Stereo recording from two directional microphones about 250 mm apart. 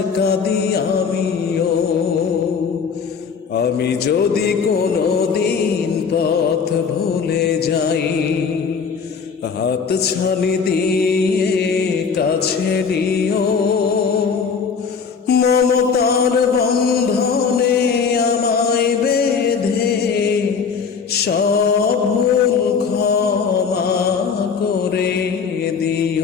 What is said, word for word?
কাঁদি আমিও। আমি যদি কোনো দিন পথ ভুলে যাই, হাত ছানি দিয়ে কাছে নিও। মমতার বন্ধনে আমায় বেঁধে সব ভুল ক্ষমা করে দিও।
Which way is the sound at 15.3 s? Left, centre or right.
Left.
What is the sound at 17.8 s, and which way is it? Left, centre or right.
Chant, left.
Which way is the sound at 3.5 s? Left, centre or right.
Left.